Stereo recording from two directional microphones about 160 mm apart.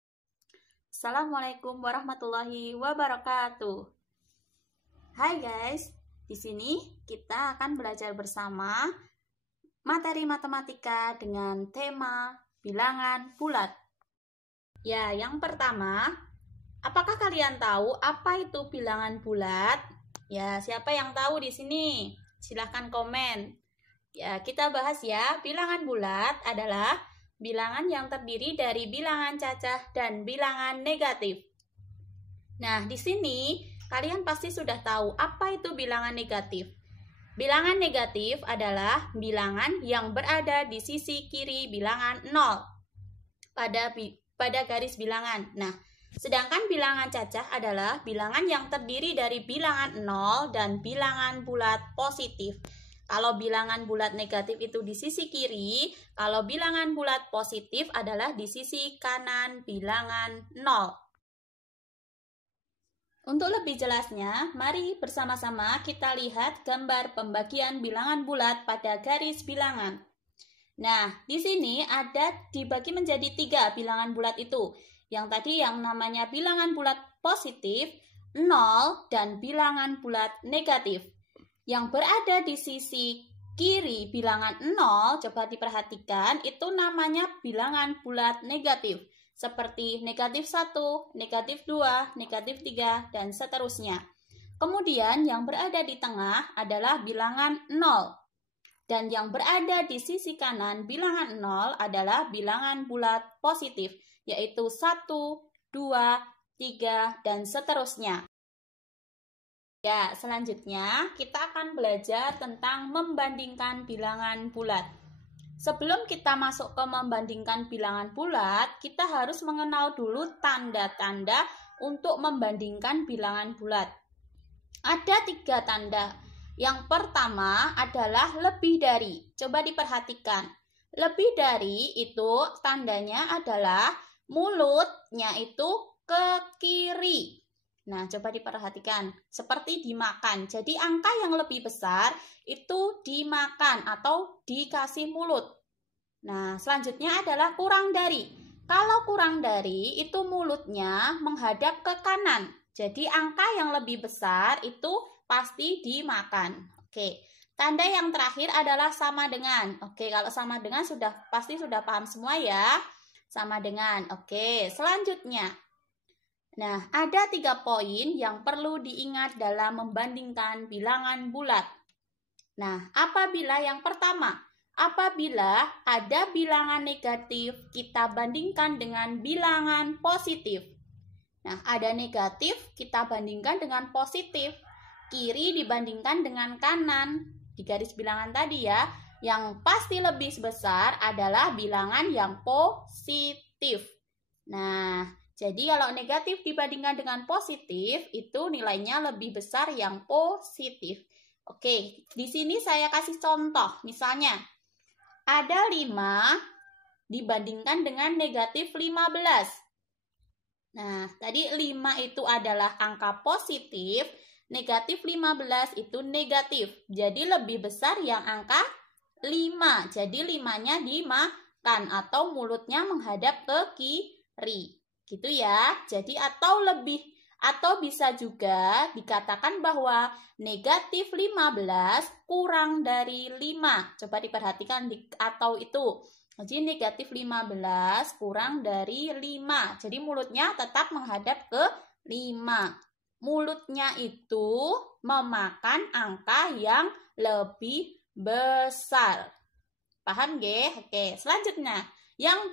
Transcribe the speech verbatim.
Assalamualaikum warahmatullahi wabarakatuh. Hai guys, di sini kita akan belajar bersama materi matematika dengan tema bilangan bulat. Ya, yang pertama, apakah kalian tahu apa itu bilangan bulat? Ya, siapa yang tahu di sini? Silahkan komen. Ya, kita bahas ya. Bilangan bulat adalah bilangan yang terdiri dari bilangan cacah dan bilangan negatif. Nah, di sini kalian pasti sudah tahu apa itu bilangan negatif. Bilangan negatif adalah bilangan yang berada di sisi kiri bilangan nol pada pada garis bilangan. Nah, sedangkan bilangan cacah adalah bilangan yang terdiri dari bilangan nol dan bilangan bulat positif. Kalau bilangan bulat negatif itu di sisi kiri, kalau bilangan bulat positif adalah di sisi kanan bilangan nol. Untuk lebih jelasnya, mari bersama-sama kita lihat gambar pembagian bilangan bulat pada garis bilangan. Nah, di sini ada dibagi menjadi tiga bilangan bulat itu. Yang tadi yang namanya bilangan bulat positif, nol, dan bilangan bulat negatif. Yang berada di sisi kiri bilangan nol, coba diperhatikan, itu namanya bilangan bulat negatif. Seperti negatif satu, negatif dua, negatif tiga, dan seterusnya. Kemudian yang berada di tengah adalah bilangan nol. Dan yang berada di sisi kanan bilangan nol adalah bilangan bulat positif, yaitu satu, dua, tiga, dan seterusnya. Ya, selanjutnya kita akan belajar tentang membandingkan bilangan bulat. Sebelum kita masuk ke membandingkan bilangan bulat, kita harus mengenal dulu tanda-tanda untuk membandingkan bilangan bulat. Ada tiga tanda. Yang pertama adalah lebih dari. Coba diperhatikan. Lebih dari itu tandanya adalah mulutnya itu ke kiri. Nah, coba diperhatikan, seperti dimakan. Jadi, angka yang lebih besar itu dimakan atau dikasih mulut. Nah, selanjutnya adalah kurang dari. Kalau kurang dari, itu mulutnya menghadap ke kanan. Jadi, angka yang lebih besar itu pasti dimakan. Oke, tanda yang terakhir adalah sama dengan. Oke, kalau sama dengan sudah pasti sudah paham semua ya. Sama dengan. Oke, selanjutnya. Nah, ada tiga poin yang perlu diingat dalam membandingkan bilangan bulat. Nah, apabila yang pertama, apabila ada bilangan negatif, kita bandingkan dengan bilangan positif. Nah, ada negatif, kita bandingkan dengan positif. Kiri dibandingkan dengan kanan. Di garis bilangan tadi ya, yang pasti lebih besar adalah bilangan yang positif. Nah, jadi kalau negatif dibandingkan dengan positif, itu nilainya lebih besar yang positif. Oke, di sini saya kasih contoh. Misalnya, ada lima dibandingkan dengan negatif lima belas. Nah, tadi lima itu adalah angka positif, negatif lima belas itu negatif. Jadi lebih besar yang angka lima. Jadi limanya dimakan atau mulutnya menghadap ke kiri. Gitu ya. Jadi atau lebih atau bisa juga dikatakan bahwa negatif lima belas kurang dari lima. Coba diperhatikan di atau itu. Jadi negatif lima belas kurang dari lima. Jadi mulutnya tetap menghadap ke lima. Mulutnya itu memakan angka yang lebih besar. Paham nggih? Oke, selanjutnya yang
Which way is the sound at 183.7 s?
25° left (ahead or behind).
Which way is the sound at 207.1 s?
20° left (ahead or behind).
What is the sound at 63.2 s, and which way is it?
A woman's voice, 20° left (ahead or behind).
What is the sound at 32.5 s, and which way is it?
A woman's voice, centre (ahead or behind).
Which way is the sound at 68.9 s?
30° left (ahead or behind).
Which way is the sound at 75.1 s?
30° left (ahead or behind).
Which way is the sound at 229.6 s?
25° left (ahead or behind).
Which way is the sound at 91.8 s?
25° left (ahead or behind).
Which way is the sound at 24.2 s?
Centre (ahead or behind).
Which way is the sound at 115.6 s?
20° left (ahead or behind).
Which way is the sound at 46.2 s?
Centre (ahead or behind).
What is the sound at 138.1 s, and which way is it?
A woman's voice, 20° left (ahead or behind).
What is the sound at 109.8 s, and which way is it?
A woman's voice, 20° left (ahead or behind).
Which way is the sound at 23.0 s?
Centre (ahead or behind).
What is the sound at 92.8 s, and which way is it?
A woman's voice, 25° left (ahead or behind).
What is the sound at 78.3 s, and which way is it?
A woman's voice, 25° left (ahead or behind).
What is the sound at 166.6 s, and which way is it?
A woman's voice, 20° left (ahead or behind).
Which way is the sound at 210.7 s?
25° left (ahead or behind).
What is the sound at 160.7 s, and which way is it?
A woman's voice, 20° left (ahead or behind).